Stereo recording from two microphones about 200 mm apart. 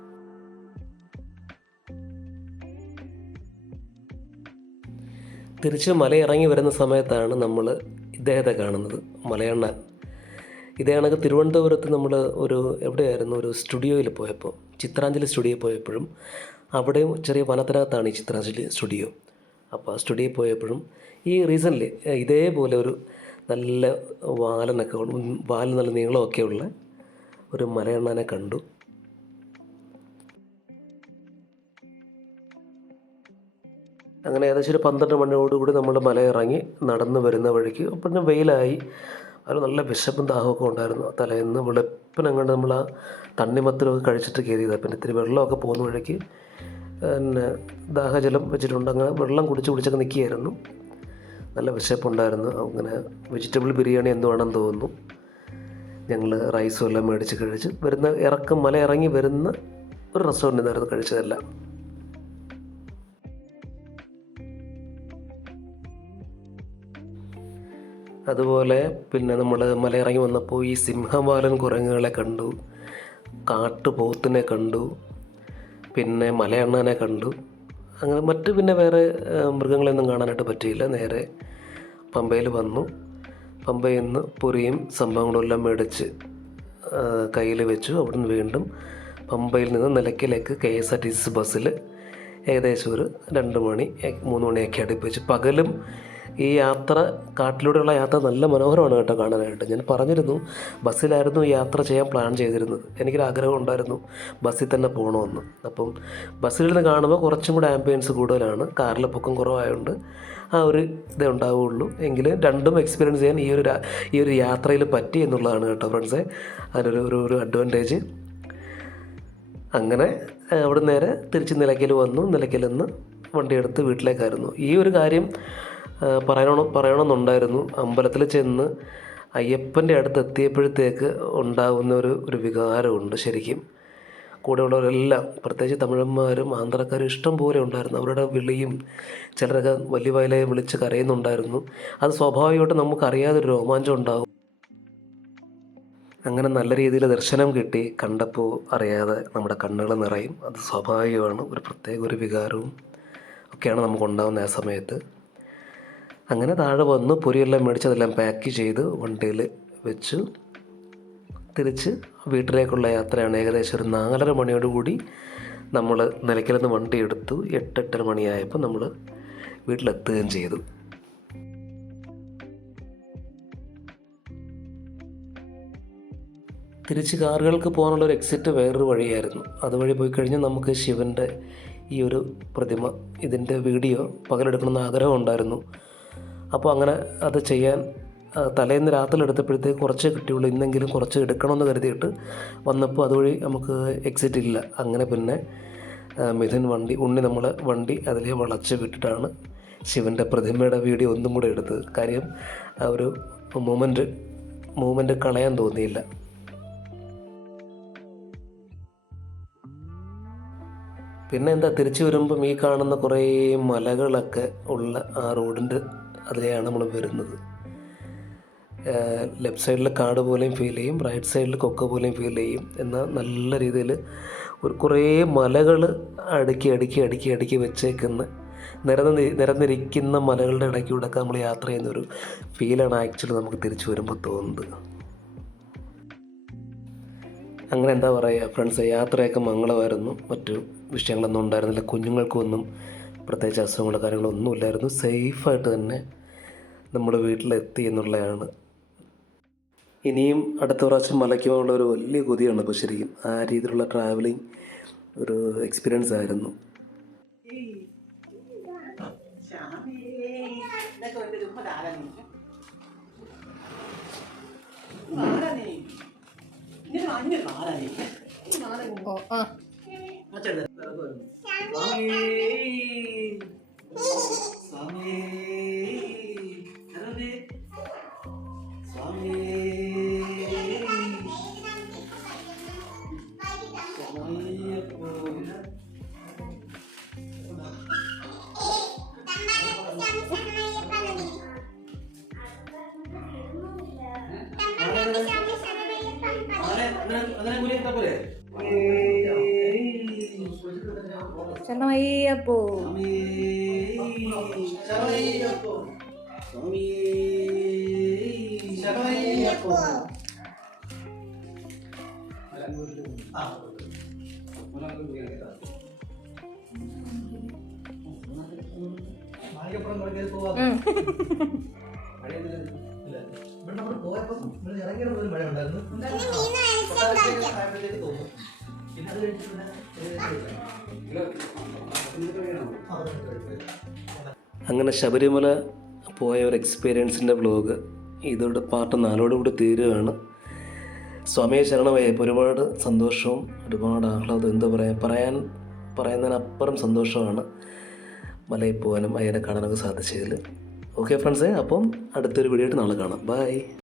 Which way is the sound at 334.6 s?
Centre (ahead or behind).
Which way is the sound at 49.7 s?
15° left (ahead or behind).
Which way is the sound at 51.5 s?
Centre (ahead or behind).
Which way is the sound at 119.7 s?
5° left (ahead or behind).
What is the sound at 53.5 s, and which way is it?
A man's voice, centre (ahead or behind).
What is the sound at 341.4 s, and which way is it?
Speech, centre (ahead or behind).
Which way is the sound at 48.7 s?
10° left (ahead or behind).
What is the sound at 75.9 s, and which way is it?
Speech, centre (ahead or behind).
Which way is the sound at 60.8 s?
Centre (ahead or behind).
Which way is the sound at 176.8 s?
5° left (ahead or behind).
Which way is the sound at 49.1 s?
Centre (ahead or behind).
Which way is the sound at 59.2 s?
15° left (ahead or behind).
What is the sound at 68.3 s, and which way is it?
A man's voice, centre (ahead or behind).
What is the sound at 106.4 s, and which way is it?
Speech, 5° right (ahead or behind).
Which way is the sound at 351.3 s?
Centre (ahead or behind).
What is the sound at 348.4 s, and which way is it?
Speech, centre (ahead or behind).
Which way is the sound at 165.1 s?
Centre (ahead or behind).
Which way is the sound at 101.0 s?
5° right (ahead or behind).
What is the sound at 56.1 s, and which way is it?
A man's voice, centre (ahead or behind).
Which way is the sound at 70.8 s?
Centre (ahead or behind).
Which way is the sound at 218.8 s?
5° left (ahead or behind).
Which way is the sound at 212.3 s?
5° left (ahead or behind).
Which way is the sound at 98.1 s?
10° left (ahead or behind).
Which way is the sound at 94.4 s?
Centre (ahead or behind).